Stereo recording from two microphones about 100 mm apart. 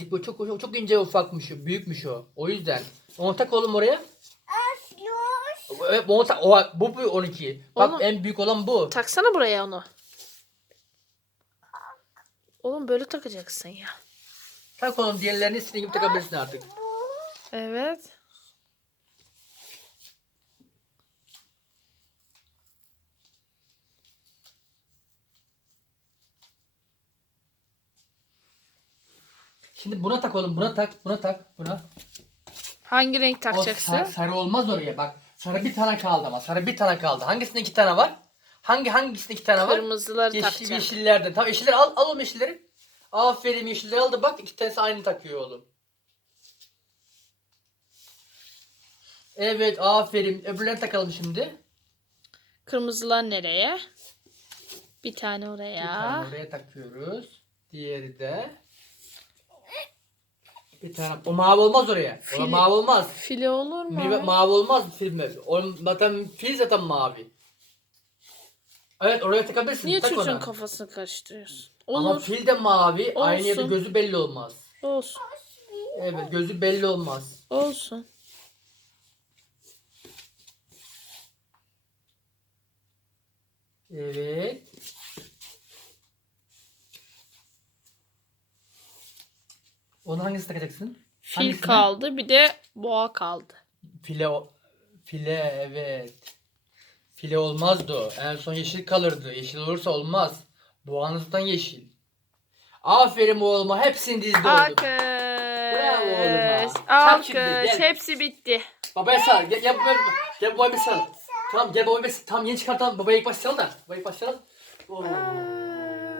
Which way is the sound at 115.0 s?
45° left (ahead or behind).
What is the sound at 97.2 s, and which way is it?
Speech, 90° right.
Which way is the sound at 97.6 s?
75° right (ahead or behind).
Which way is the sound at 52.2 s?
60° right (ahead or behind).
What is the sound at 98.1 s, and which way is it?
Speech, 55° right (ahead or behind).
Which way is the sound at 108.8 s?
50° right (ahead or behind).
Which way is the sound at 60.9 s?
70° right (ahead or behind).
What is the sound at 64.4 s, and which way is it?
Speech, 90° right.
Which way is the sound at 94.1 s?
80° right.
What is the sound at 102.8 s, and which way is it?
Speech, 65° right (ahead or behind).